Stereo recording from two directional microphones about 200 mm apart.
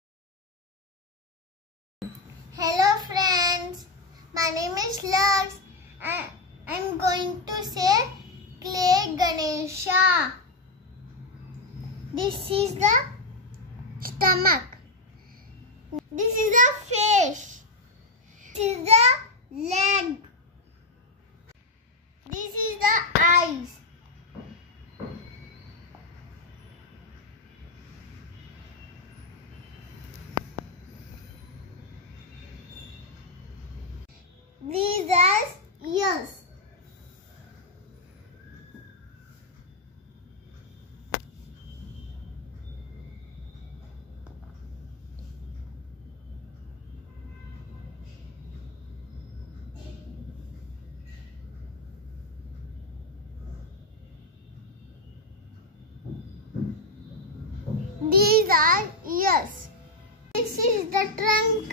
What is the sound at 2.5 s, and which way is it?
Child singing, 15° right (ahead or behind).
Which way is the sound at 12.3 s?
30° right (ahead or behind).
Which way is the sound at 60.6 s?
45° right (ahead or behind).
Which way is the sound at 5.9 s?
10° right (ahead or behind).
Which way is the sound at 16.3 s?
40° right (ahead or behind).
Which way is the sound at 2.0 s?
Centre (ahead or behind).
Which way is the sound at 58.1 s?
50° right (ahead or behind).